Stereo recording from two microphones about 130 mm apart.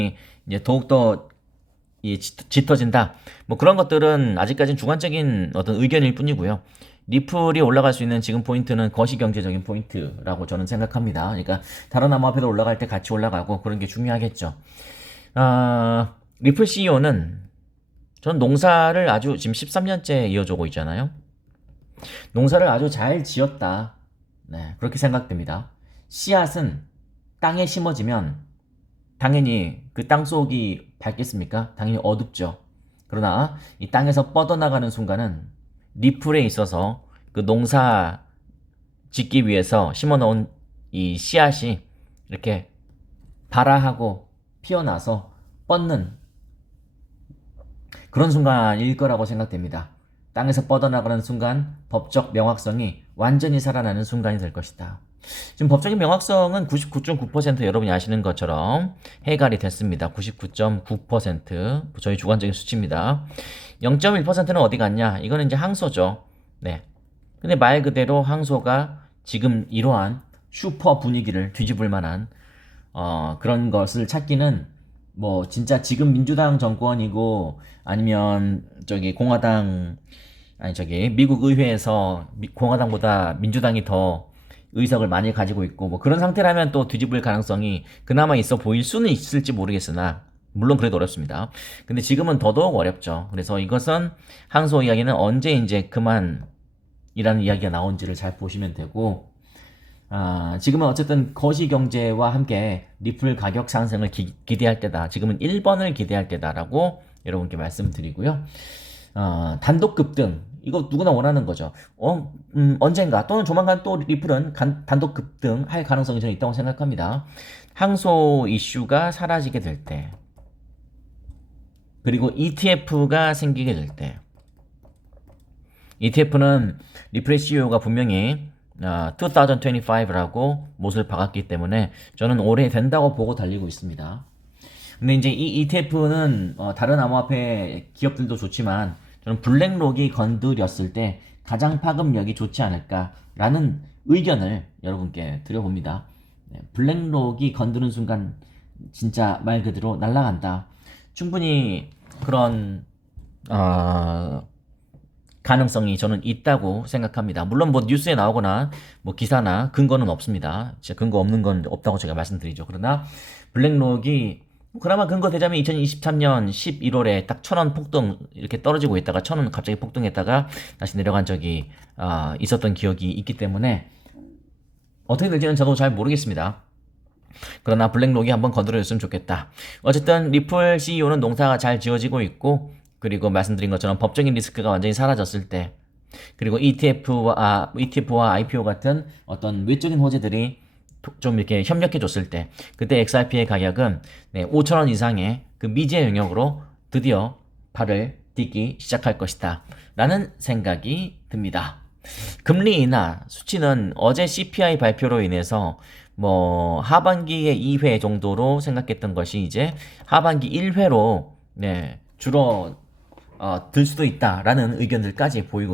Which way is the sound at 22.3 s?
20° left (ahead or behind).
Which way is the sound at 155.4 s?
15° left (ahead or behind).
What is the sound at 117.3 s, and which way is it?
Speech, 5° left (ahead or behind).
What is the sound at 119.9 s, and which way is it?
Computer keyboard, 10° left (ahead or behind).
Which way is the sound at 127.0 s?
20° left (ahead or behind).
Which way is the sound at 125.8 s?
5° left (ahead or behind).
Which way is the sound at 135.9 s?
25° left (ahead or behind).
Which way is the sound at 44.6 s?
30° left (ahead or behind).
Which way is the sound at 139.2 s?
5° left (ahead or behind).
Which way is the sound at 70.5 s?
35° left (ahead or behind).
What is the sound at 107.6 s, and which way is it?
Speech, 20° left (ahead or behind).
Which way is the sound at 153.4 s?
10° right (ahead or behind).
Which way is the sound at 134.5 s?
30° left (ahead or behind).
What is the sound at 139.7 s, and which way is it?
Speech, 15° left (ahead or behind).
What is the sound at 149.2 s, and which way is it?
Speech, 35° left (ahead or behind).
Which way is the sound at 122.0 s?
30° left (ahead or behind).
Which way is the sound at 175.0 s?
20° left (ahead or behind).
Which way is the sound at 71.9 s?
5° left (ahead or behind).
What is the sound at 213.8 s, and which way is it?
Speech, 20° left (ahead or behind).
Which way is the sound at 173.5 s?
25° left (ahead or behind).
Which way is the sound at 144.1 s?
35° left (ahead or behind).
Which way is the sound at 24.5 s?
25° left (ahead or behind).